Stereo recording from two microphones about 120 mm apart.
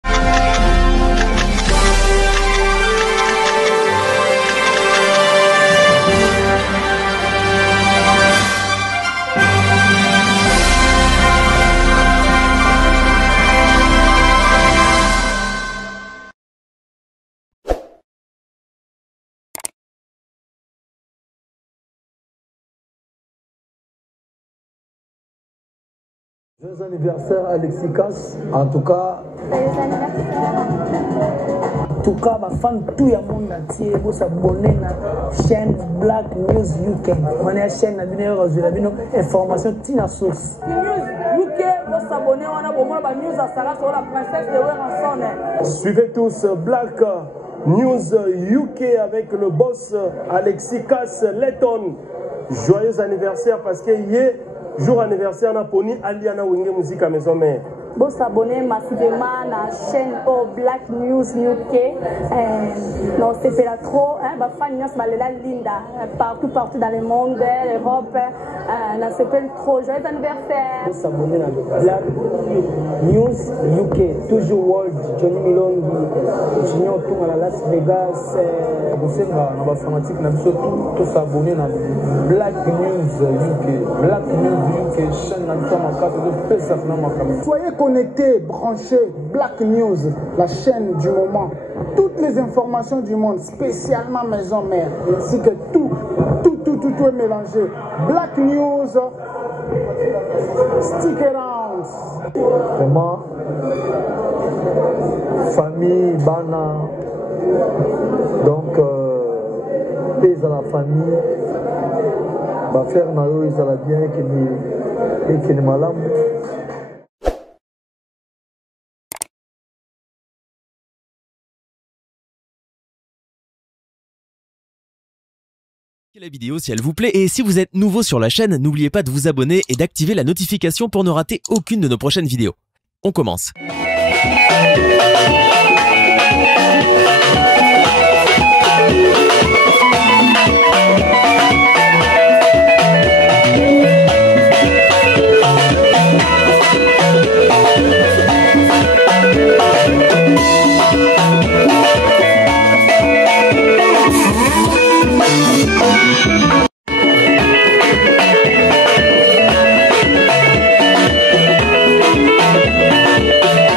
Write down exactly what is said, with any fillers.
Joyeux anniversaire Alexis Cash, en tout cas. Joyeux anniversaire. En tout cas, ma fan tout le monde entier, vous s'abonnez à la chaîne Black News U K. On est à la chaîne, on a une information Tina Source. News U K, vous s'abonnez, on a beaucoup de news à Sarah sur la princesse de Werenson. Suivez tous Black News U K avec le boss Alexis Cash Letton. Joyeux anniversaire parce que hier. Jour anniversaire na poni aliana wenge musique à maison mère. Bon s'abonner massivement à la chaîne au Black News U K. Euh, non c'est fait là trop hein ba fan nyas balela linda partout partout dans le monde, l'Europe, euh, na s'appelle trop joyeux anniversaire. Bon s'abonner à Black News U K, toujours world Johnny Milongi, Junior tout à Las Vegas, vous savez na ba fanatique na biso tout s'abonner à Black News U K. Black News U K chaîne na biso ma carte de pesa na ma caméra. Soyez connectés, branchez Black News, la chaîne du moment. Toutes les informations du monde, spécialement maison mère, ainsi que tout, tout, tout, tout, tout est mélangé. Black News, stick around. Vraiment, famille, bana, donc, euh, paix à la famille, ma frère Nayo, ils allaient bien, et qui est malade. La vidéo si elle vous plaît et si vous êtes nouveau sur la chaîne, n'oubliez pas de vous abonner et d'activer la notification pour ne rater aucune de nos prochaines vidéos. On commence.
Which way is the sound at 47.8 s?
50° right (ahead or behind).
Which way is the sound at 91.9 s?
55° right (ahead or behind).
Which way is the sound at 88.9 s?
55° right (ahead or behind).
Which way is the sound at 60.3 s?
20° right (ahead or behind).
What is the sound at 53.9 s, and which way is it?
Music, 50° right (ahead or behind).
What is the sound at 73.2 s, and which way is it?
A man's voice, 55° right (ahead or behind).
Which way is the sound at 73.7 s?
20° right (ahead or behind).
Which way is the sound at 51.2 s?
25° right (ahead or behind).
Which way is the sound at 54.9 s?
25° right (ahead or behind).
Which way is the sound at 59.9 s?
30° right (ahead or behind).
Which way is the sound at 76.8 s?
25° right (ahead or behind).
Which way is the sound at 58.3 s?
25° right (ahead or behind).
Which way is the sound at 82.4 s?
20° right (ahead or behind).